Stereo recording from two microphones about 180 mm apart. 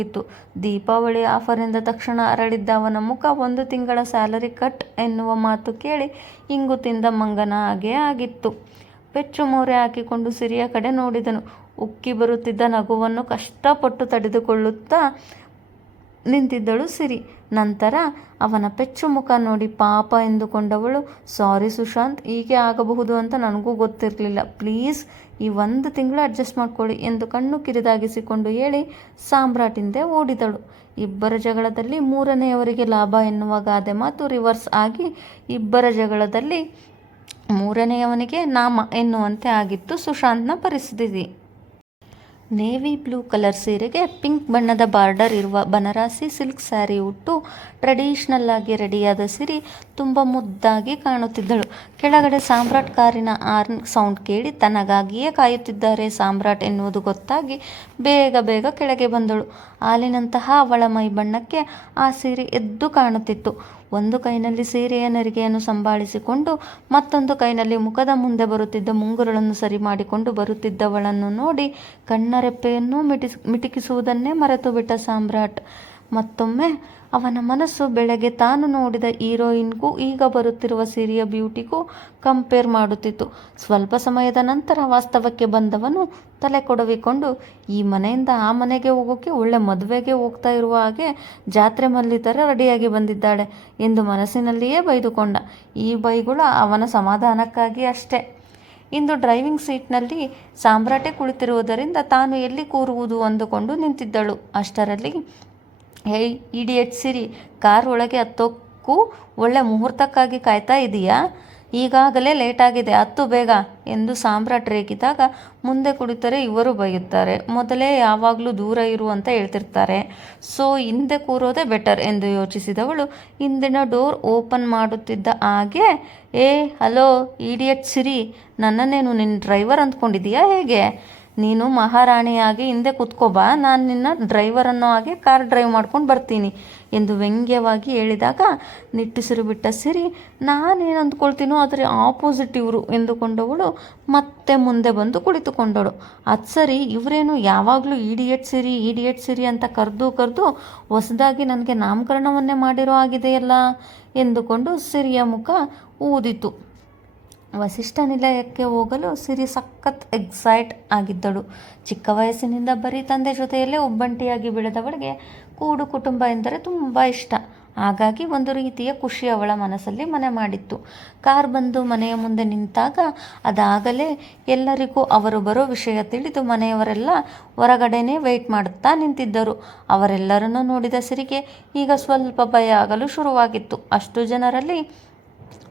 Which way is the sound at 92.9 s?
20° right (ahead or behind).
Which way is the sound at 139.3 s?
10° right (ahead or behind).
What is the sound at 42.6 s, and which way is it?
A woman's voice, centre (ahead or behind).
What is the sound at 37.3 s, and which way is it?
A woman's voice, 5° left (ahead or behind).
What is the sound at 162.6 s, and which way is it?
A woman's voice, 5° left (ahead or behind).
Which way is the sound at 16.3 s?
10° right (ahead or behind).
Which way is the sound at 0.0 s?
5° right (ahead or behind).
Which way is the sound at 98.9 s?
Centre (ahead or behind).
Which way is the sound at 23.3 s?
15° right (ahead or behind).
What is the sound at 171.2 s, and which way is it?
A woman's voice, 10° right (ahead or behind).